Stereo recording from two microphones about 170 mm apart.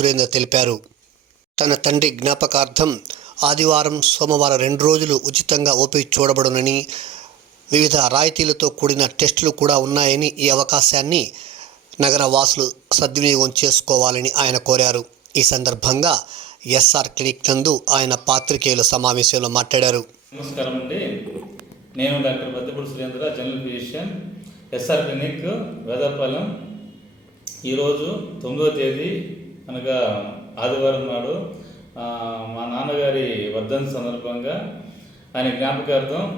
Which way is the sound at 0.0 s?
30° right (ahead or behind).